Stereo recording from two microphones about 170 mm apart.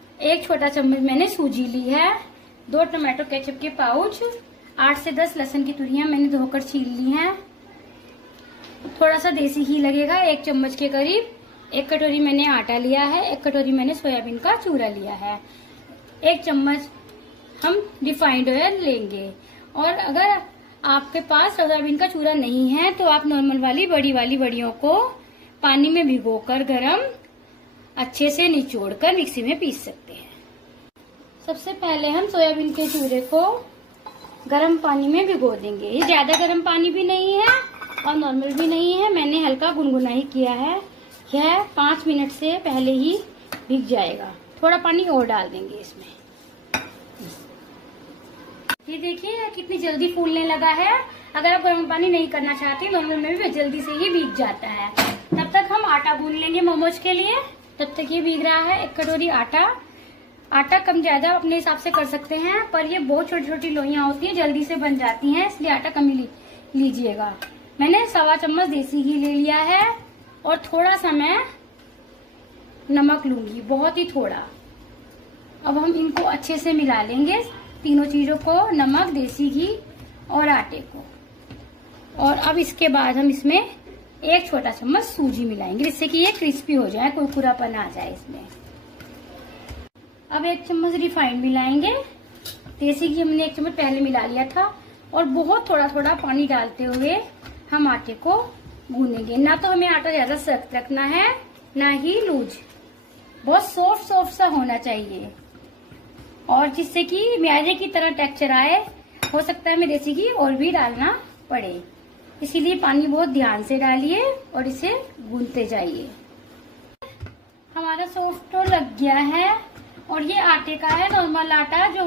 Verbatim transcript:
एक छोटा चम्मच मैंने सूजी ली है, दो टमाटो केचप के पाउच, आठ से दस लहसुन की तुरियां मैंने धोकर छील ली हैं। थोड़ा सा देसी घी लगेगा, एक चम्मच के करीब। एक कटोरी मैंने आटा लिया है, एक कटोरी मैंने सोयाबीन का चूरा लिया है। एक चम्मच हम रिफाइंड ऑयल लेंगे। और अगर आपके पास सोयाबीन का चूरा नहीं है तो आप नॉर्मल वाली बड़ी वाली बड़ियों को पानी में भिगोकर गरम अच्छे से निचोड़कर मिक्सी में पीस सकते हैं। सबसे पहले हम सोयाबीन के चूरे को गरम पानी में भिगो देंगे। ये ज्यादा गरम पानी भी नहीं है और नॉर्मल भी नहीं है, मैंने हल्का गुनगुना ही किया है। यह पाँच मिनट से पहले ही भीग जाएगा। थोड़ा पानी और डाल देंगे इसमें। ये देखिए कितनी जल्दी फूलने लगा है। अगर आप गर्म पानी नहीं करना चाहते नॉर्मल में भी जल्दी से ही भीग जाता है। तब तक हम आटा गूंद लेंगे मोमोज के लिए। तब तक ये भीग रहा है। एक कटोरी आटा, आटा कम ज्यादा अपने हिसाब से कर सकते हैं, पर ये बहुत छोटी छोटी लोइयां होती हैं, जल्दी से बन जाती हैं, इसलिए आटा कम ही लीजिएगा। मैंने सवा चम्मच देसी घी ले लिया है और थोड़ा सा मैं नमक लूंगी, बहुत ही थोड़ा। अब हम इनको अच्छे से मिला लेंगे, तीनों चीजों को, नमक, देसी घी और आटे को। और अब इसके बाद हम इसमें एक छोटा चम्मच सूजी मिलाएंगे, जिससे कि ये क्रिस्पी हो जाए, कुरकुरापन आ जाए इसमें। अब एक चम्मच रिफाइंड मिलाएंगे। देसी घी हमने एक चम्मच पहले मिला लिया था। और बहुत थोड़ा थोड़ा पानी डालते हुए हम आटे को गूंदेंगे। ना तो हमें आटा ज्यादा सख्त रखना है, ना ही लूज, बहुत सॉफ्ट सॉफ्ट सा होना चाहिए, और जिससे कि म्याजे की तरह टेक्सचर आए। हो सकता है हमें देसी घी और भी डालना पड़े, इसीलिए पानी बहुत ध्यान से डालिए और इसे गूंथते जाइए। हमारा सॉफ्ट तो लग गया है और ये आटे का है, नॉर्मल आटा जो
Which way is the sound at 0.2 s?
70° left (ahead or behind).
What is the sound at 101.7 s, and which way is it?
A woman's voice, 55° left (ahead or behind).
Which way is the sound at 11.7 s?
80° left.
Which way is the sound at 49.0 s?
65° left (ahead or behind).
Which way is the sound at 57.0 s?
90° left.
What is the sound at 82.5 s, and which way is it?
A woman's voice, 60° left (ahead or behind).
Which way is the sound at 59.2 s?
70° left (ahead or behind).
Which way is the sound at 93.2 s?
60° left (ahead or behind).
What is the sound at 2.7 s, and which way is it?
A woman's voice, 85° left.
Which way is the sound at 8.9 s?
85° left.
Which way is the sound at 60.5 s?
55° left (ahead or behind).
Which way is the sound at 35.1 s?
40° right (ahead or behind).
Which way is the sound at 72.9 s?
65° left (ahead or behind).